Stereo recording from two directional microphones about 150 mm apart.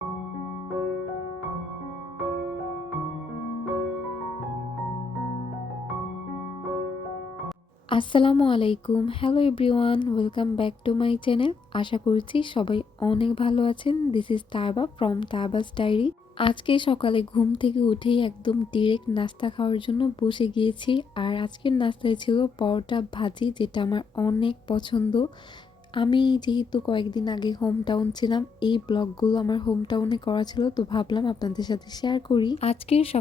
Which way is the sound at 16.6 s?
35° left (ahead or behind).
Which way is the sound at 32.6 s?
40° left (ahead or behind).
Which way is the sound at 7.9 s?
35° left (ahead or behind).